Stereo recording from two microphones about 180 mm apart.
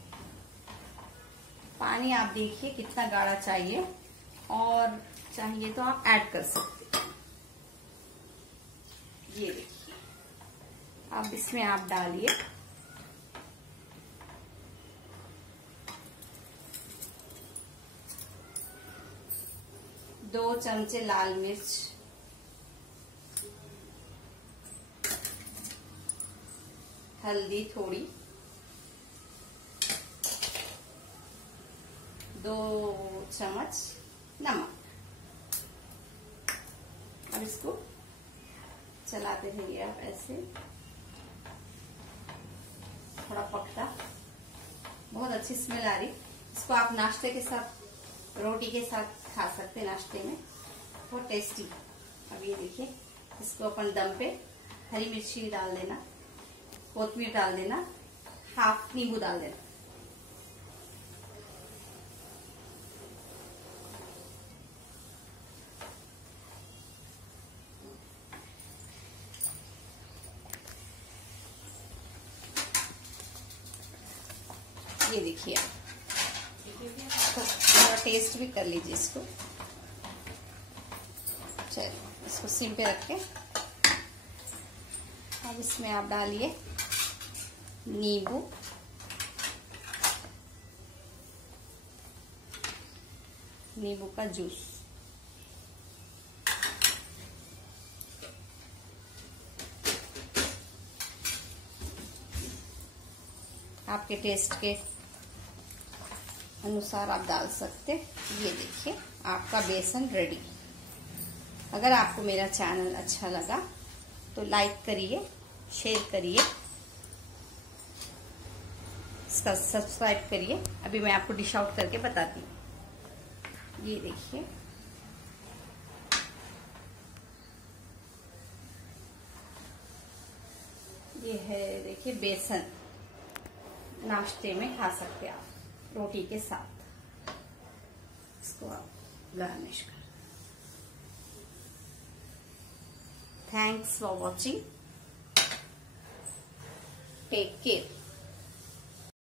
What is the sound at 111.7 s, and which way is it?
A woman's voice, 20° right (ahead or behind).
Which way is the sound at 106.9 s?
20° right (ahead or behind).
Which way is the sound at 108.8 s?
15° right (ahead or behind).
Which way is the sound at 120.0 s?
20° right (ahead or behind).